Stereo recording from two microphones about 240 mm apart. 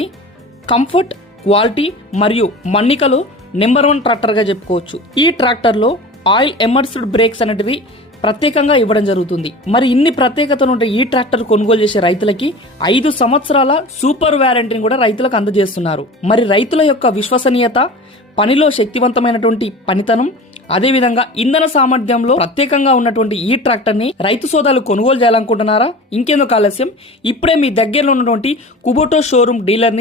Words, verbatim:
Comfort, quality మరియు మన్నికలో number one ట్రాక్టర్గా చెప్పుకోవచ్చు. ఈ ట్రాక్టర్లో ఆయిల్ ఎమర్స్డ్ బ్రేక్స్ అనేటివి ప్రత్యేకంగా ఇవ్వడం జరుగుతుంది. మరి ఇన్ని ప్రత్యేకతలు ఉంటే ఈ ట్రాక్టర్ కొనుగోలు చేసే రైతులకి ఐదు సంవత్సరాల సూపర్ వారంటీని కూడా రైతులకు అందజేస్తున్నారు. మరి రైతుల యొక్క విశ్వసనీయత, పనిలో శక్తివంతమైనటువంటి పనితనం, అదేవిధంగా ఇంధన సామర్థ్యంలో ప్రత్యేకంగా ఉన్నటువంటి ఈ ట్రాక్టర్ ని రైతు సోదరులు కొనుగోలు చేయాలనుకుంటున్నారా? ఇంకెందుకు ఆలస్యం, ఇప్పుడే మీ దగ్గరలో ఉన్నటువంటి కుబోటా షోరూమ్ డీలర్ ని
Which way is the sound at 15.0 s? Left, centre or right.
Centre.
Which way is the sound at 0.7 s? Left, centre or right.
Left.